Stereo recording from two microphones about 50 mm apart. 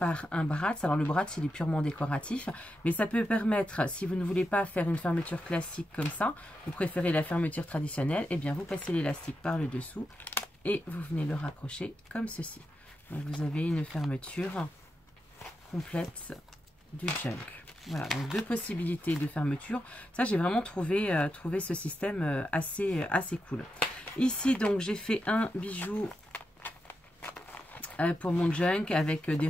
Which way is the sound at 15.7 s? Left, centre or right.
Centre.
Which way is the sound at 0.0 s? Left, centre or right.
Left.